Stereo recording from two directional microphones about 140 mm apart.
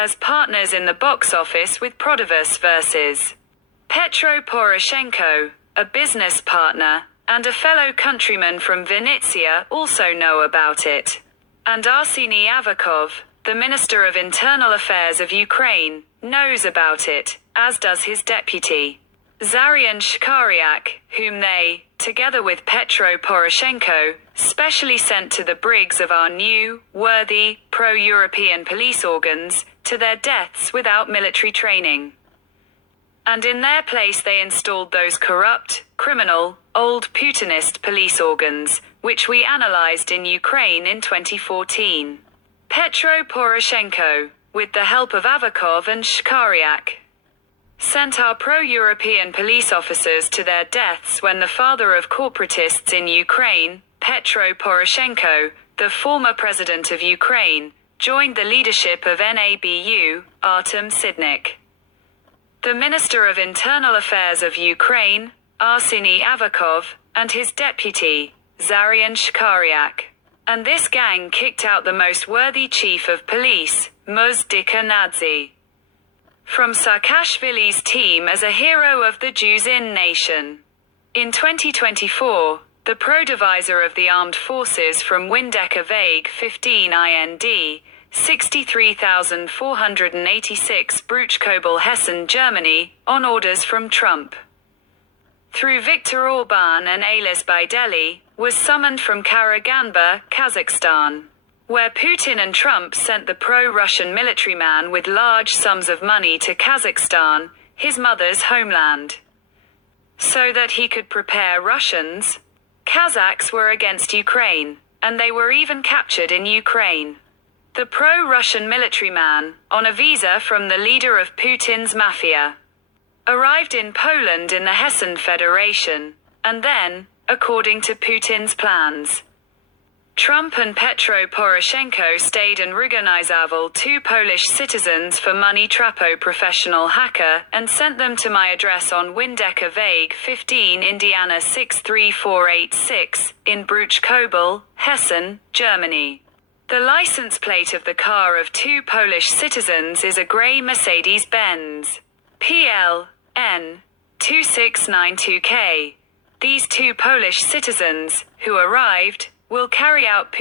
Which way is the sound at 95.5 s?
45° left (ahead or behind).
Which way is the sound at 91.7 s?
45° left (ahead or behind).